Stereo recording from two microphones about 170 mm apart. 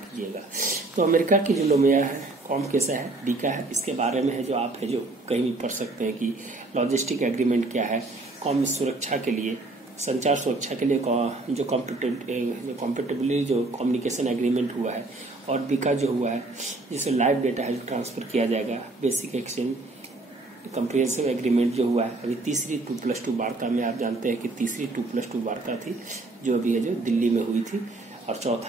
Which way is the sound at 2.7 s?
50° right (ahead or behind).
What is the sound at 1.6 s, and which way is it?
Speech, 40° right (ahead or behind).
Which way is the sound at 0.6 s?
55° right (ahead or behind).